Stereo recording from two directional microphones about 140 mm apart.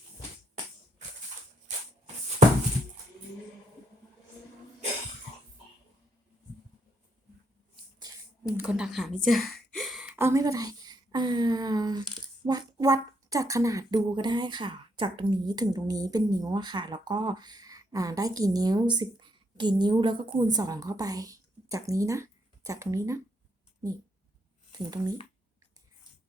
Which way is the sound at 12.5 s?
25° right (ahead or behind).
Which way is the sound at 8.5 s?
5° right (ahead or behind).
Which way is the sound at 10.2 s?
20° right (ahead or behind).